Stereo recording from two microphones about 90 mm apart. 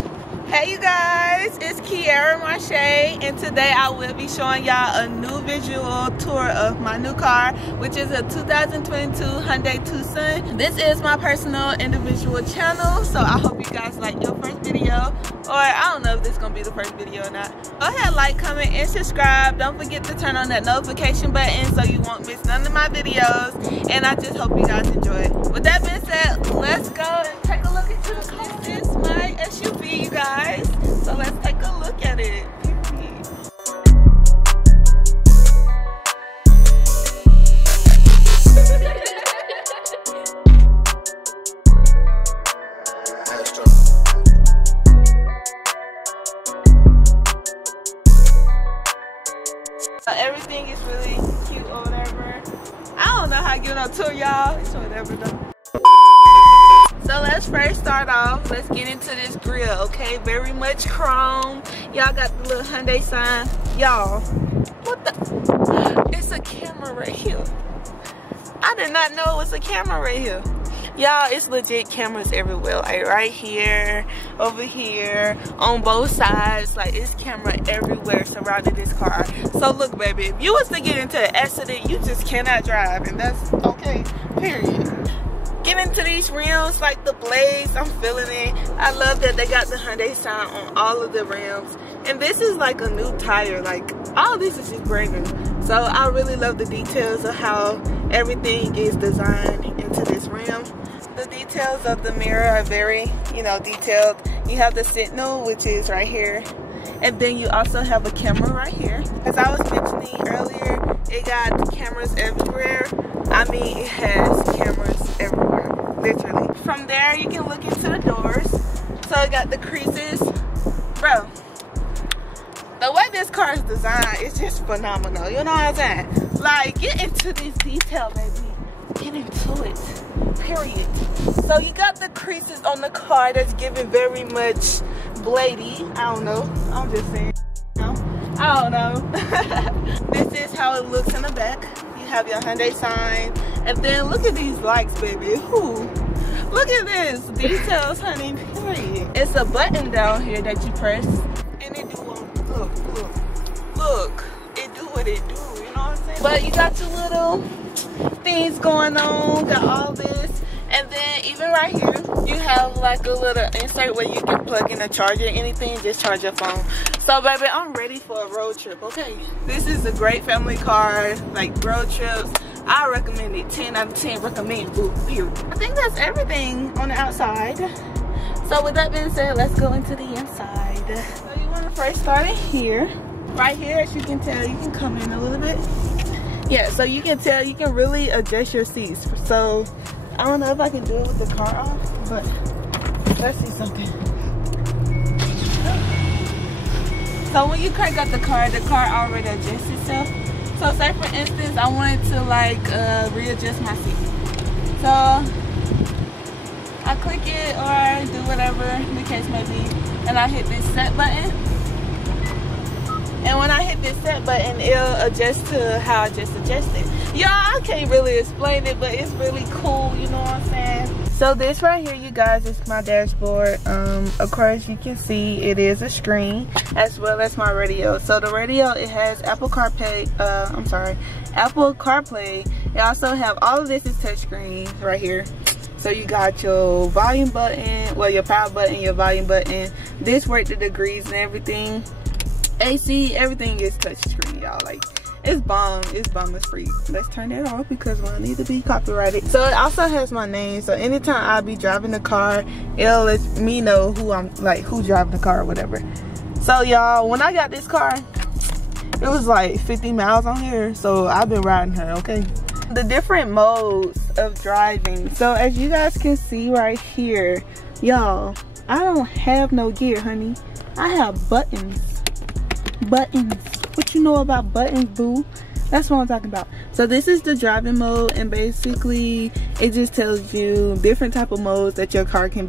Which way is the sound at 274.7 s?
Centre (ahead or behind).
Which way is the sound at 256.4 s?
15° right (ahead or behind).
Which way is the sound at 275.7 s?
25° right (ahead or behind).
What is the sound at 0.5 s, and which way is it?
Speech, 5° left (ahead or behind).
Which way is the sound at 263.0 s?
20° right (ahead or behind).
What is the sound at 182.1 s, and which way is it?
Speech, 25° right (ahead or behind).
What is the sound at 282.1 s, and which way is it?
Speech, 35° right (ahead or behind).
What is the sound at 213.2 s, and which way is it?
Speech, 20° left (ahead or behind).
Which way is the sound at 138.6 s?
15° left (ahead or behind).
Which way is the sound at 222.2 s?
35° right (ahead or behind).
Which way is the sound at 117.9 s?
15° left (ahead or behind).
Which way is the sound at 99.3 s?
10° right (ahead or behind).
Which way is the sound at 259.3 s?
15° right (ahead or behind).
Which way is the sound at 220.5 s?
15° right (ahead or behind).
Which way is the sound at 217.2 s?
10° left (ahead or behind).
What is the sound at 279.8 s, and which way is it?
Speech, 25° right (ahead or behind).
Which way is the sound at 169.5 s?
15° right (ahead or behind).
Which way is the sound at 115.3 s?
15° right (ahead or behind).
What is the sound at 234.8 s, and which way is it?
Speech, 25° right (ahead or behind).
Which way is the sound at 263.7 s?
30° right (ahead or behind).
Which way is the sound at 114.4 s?
Centre (ahead or behind).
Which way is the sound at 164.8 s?
20° left (ahead or behind).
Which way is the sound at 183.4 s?
20° left (ahead or behind).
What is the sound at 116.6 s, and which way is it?
Speech, 20° left (ahead or behind).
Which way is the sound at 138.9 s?
Centre (ahead or behind).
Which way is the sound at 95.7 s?
25° right (ahead or behind).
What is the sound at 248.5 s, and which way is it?
Speech, 20° right (ahead or behind).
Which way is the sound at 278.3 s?
35° right (ahead or behind).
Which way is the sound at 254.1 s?
5° right (ahead or behind).